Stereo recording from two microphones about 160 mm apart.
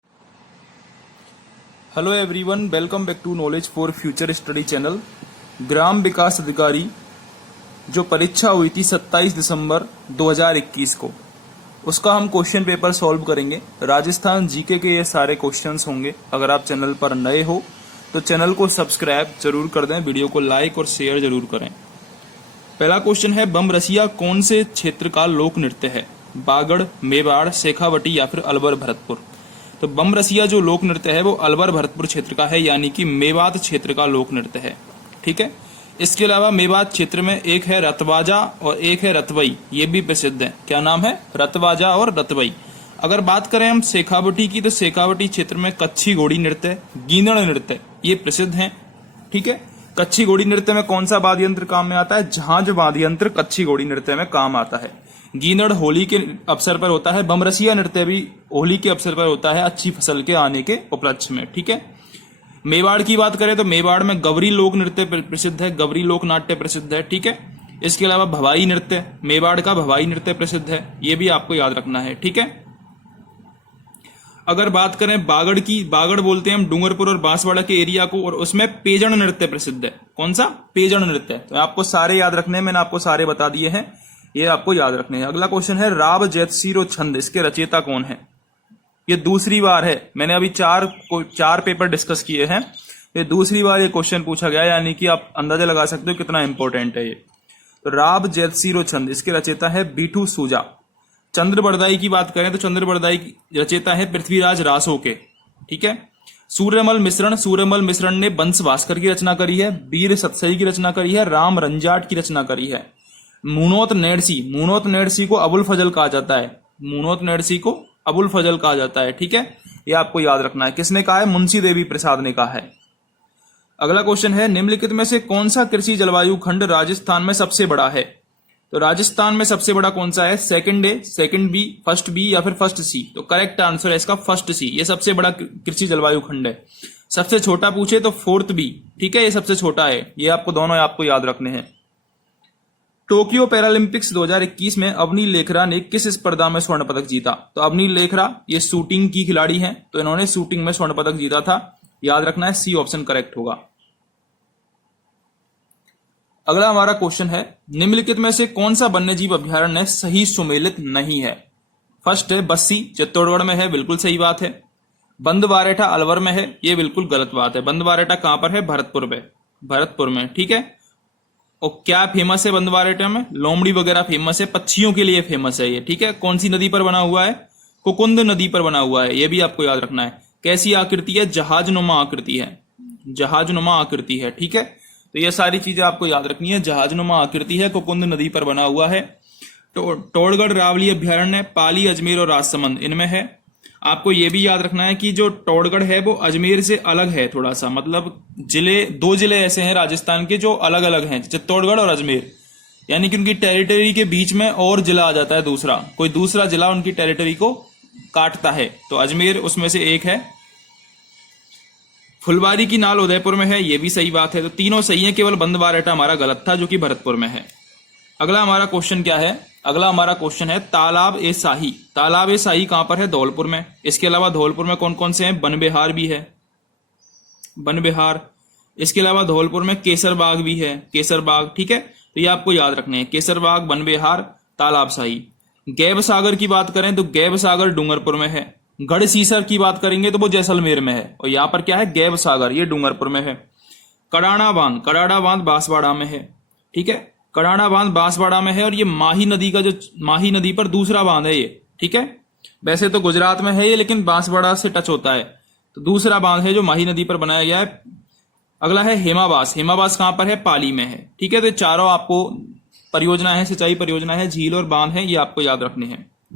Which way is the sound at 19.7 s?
20° left (ahead or behind).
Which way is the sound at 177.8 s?
40° left (ahead or behind).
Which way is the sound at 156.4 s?
25° left (ahead or behind).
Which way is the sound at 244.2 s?
45° left (ahead or behind).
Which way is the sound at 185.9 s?
30° left (ahead or behind).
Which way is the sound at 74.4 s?
40° left (ahead or behind).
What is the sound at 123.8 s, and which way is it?
A man's voice, 30° left (ahead or behind).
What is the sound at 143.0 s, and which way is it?
Speech, 30° left (ahead or behind).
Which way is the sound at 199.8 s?
45° left (ahead or behind).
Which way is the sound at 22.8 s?
45° left (ahead or behind).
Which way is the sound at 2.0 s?
30° left (ahead or behind).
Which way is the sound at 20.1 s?
45° left (ahead or behind).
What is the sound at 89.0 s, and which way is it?
A man's voice, 15° left (ahead or behind).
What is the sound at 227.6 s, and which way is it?
Speech, 50° left (ahead or behind).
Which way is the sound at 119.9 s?
15° left (ahead or behind).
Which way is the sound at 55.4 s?
40° left (ahead or behind).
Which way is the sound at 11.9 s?
25° left (ahead or behind).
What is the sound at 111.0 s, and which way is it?
A man's voice, 30° left (ahead or behind).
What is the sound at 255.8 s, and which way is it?
A man's voice, 25° left (ahead or behind).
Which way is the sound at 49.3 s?
30° left (ahead or behind).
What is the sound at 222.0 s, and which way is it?
Speech, 40° left (ahead or behind).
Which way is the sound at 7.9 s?
25° left (ahead or behind).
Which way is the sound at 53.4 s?
5° left (ahead or behind).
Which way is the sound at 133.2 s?
30° left (ahead or behind).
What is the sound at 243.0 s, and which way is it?
A man's voice, 30° left (ahead or behind).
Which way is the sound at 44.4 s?
45° left (ahead or behind).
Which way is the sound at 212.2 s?
45° left (ahead or behind).